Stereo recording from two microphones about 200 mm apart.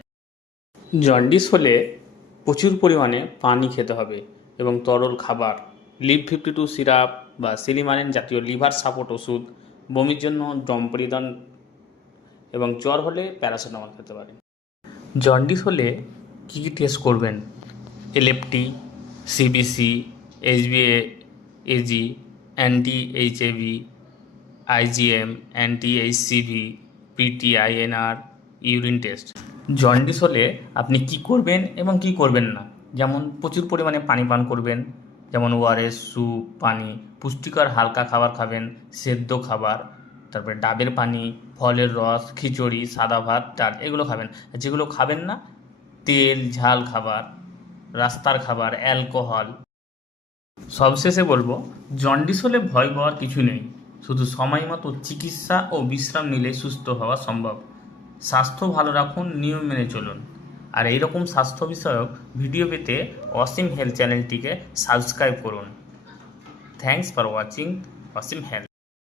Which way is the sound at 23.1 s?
15° left (ahead or behind).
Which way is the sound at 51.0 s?
15° left (ahead or behind).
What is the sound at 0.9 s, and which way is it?
Speech, 30° left (ahead or behind).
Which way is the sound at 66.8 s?
15° left (ahead or behind).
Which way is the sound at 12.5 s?
20° left (ahead or behind).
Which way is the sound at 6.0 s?
30° left (ahead or behind).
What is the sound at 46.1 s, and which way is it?
A man's voice, 20° left (ahead or behind).